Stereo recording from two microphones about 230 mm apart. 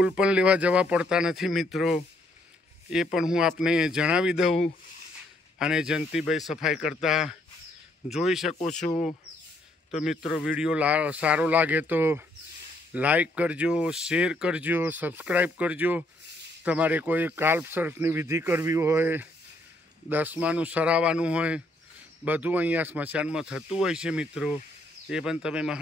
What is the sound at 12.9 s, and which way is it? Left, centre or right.
Speech, centre.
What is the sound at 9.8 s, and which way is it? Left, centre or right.
Speech, centre.